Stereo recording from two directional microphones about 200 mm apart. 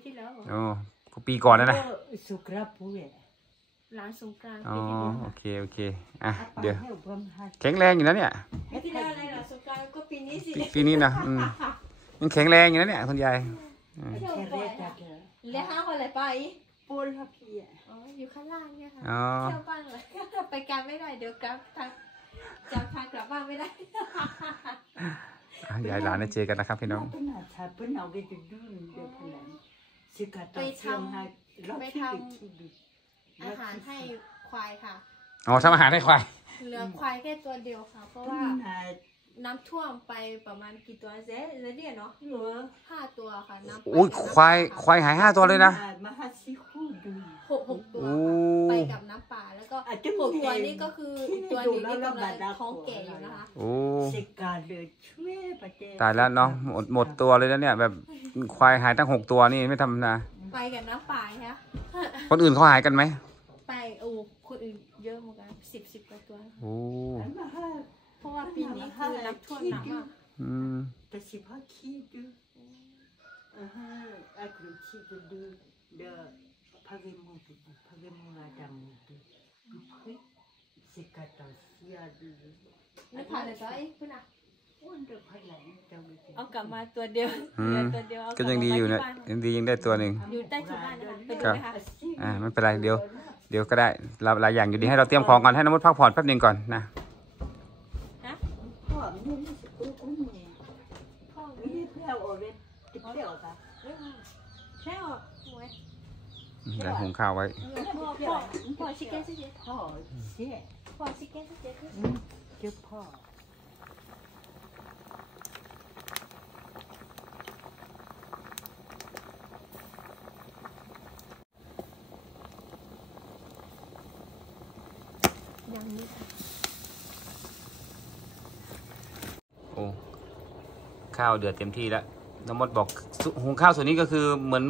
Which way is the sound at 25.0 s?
10° left (ahead or behind).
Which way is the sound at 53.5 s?
10° left (ahead or behind).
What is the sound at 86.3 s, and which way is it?
A woman's voice, 5° left (ahead or behind).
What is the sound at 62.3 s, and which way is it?
Speech, 20° left (ahead or behind).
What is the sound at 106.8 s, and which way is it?
A woman's voice, 5° left (ahead or behind).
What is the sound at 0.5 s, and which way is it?
Speech, 10° left (ahead or behind).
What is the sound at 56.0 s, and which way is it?
Speech, 10° left (ahead or behind).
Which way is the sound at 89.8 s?
10° left (ahead or behind).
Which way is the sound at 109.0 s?
5° left (ahead or behind).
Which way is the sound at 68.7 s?
5° left (ahead or behind).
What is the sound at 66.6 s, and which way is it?
Speech, 10° left (ahead or behind).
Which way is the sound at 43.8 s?
15° left (ahead or behind).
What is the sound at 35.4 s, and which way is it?
A woman's voice, 15° left (ahead or behind).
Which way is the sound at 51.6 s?
5° left (ahead or behind).